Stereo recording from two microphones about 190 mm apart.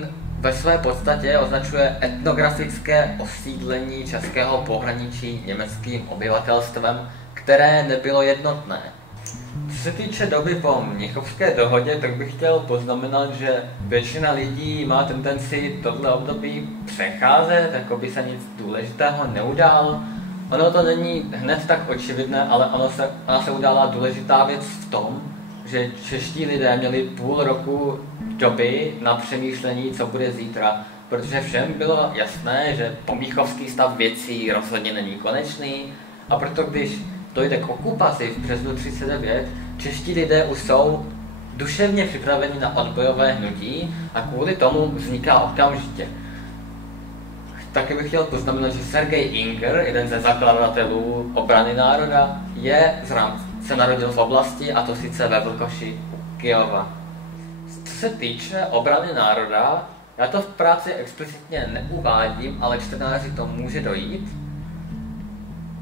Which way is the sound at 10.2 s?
60° left (ahead or behind).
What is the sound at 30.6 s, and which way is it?
Speech, 60° left (ahead or behind).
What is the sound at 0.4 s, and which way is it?
A man's voice, 55° left (ahead or behind).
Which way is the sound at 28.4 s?
60° left (ahead or behind).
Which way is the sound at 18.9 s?
60° left (ahead or behind).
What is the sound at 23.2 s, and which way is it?
Speech, 60° left (ahead or behind).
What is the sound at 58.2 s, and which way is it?
A man's voice, 55° left (ahead or behind).